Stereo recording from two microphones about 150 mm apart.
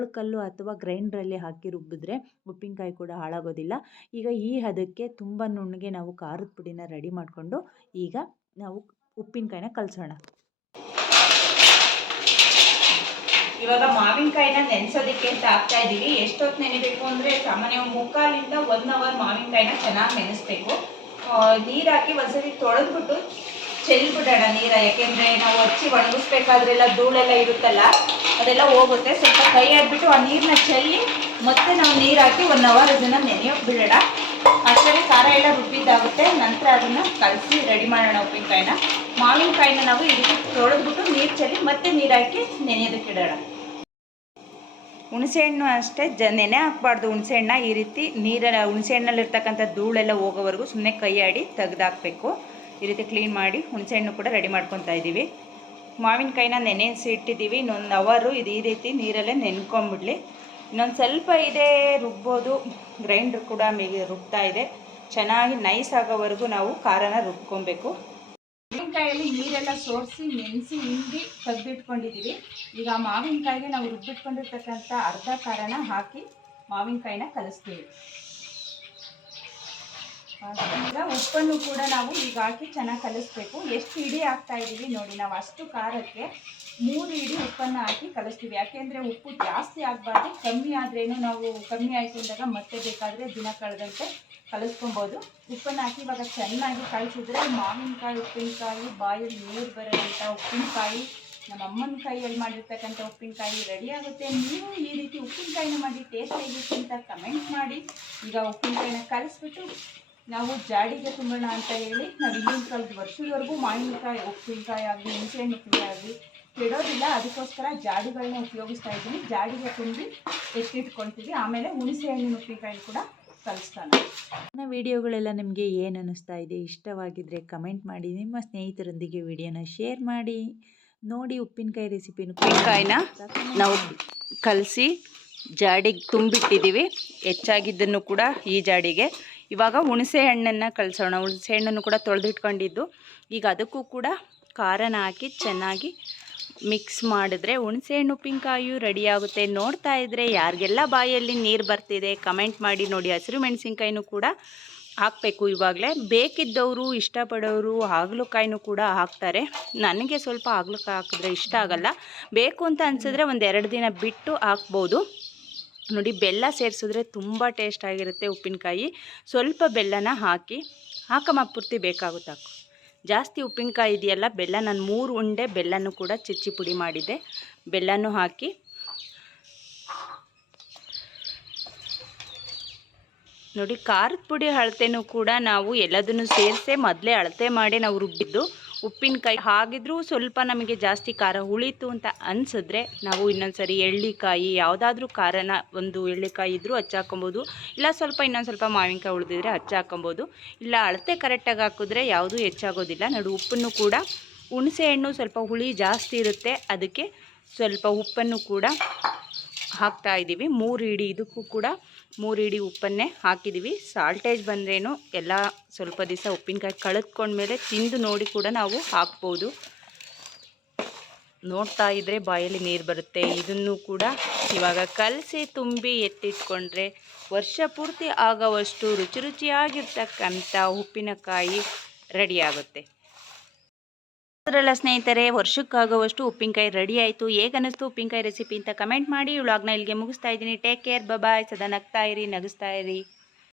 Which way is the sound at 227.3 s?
10° right (ahead or behind).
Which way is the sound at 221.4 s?
10° left (ahead or behind).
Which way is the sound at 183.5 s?
10° left (ahead or behind).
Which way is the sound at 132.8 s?
15° right (ahead or behind).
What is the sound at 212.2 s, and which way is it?
A woman's voice, 5° left (ahead or behind).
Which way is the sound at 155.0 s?
Centre (ahead or behind).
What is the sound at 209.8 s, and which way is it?
A woman's voice, centre (ahead or behind).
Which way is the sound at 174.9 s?
20° left (ahead or behind).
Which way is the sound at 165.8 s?
Centre (ahead or behind).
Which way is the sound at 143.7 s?
10° left (ahead or behind).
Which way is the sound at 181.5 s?
25° right (ahead or behind).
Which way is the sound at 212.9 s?
5° left (ahead or behind).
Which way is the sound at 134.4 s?
10° right (ahead or behind).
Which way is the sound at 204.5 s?
5° left (ahead or behind).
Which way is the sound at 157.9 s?
Centre (ahead or behind).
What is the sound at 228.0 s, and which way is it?
Speech, centre (ahead or behind).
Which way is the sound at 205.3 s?
15° left (ahead or behind).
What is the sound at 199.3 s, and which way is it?
A woman's voice, 5° left (ahead or behind).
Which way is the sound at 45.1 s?
10° right (ahead or behind).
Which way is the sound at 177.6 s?
Centre (ahead or behind).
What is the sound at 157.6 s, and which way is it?
Speech, 15° left (ahead or behind).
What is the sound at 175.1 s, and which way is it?
A woman's voice, 5° left (ahead or behind).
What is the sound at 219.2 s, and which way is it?
Speech, 20° left (ahead or behind).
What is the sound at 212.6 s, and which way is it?
Speech, 15° left (ahead or behind).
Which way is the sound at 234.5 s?
10° right (ahead or behind).